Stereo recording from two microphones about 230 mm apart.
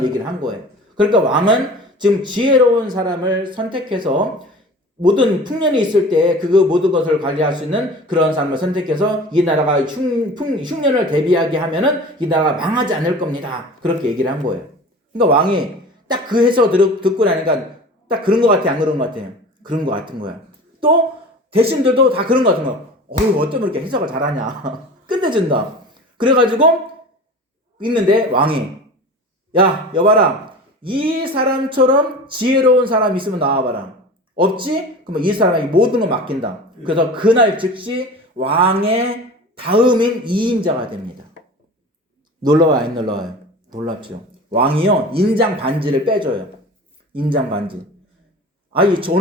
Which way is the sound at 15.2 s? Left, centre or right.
Right.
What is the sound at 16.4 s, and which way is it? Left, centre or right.
Speech, right.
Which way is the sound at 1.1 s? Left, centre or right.
Right.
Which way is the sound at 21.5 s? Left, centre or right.
Right.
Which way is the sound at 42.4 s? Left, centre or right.
Centre.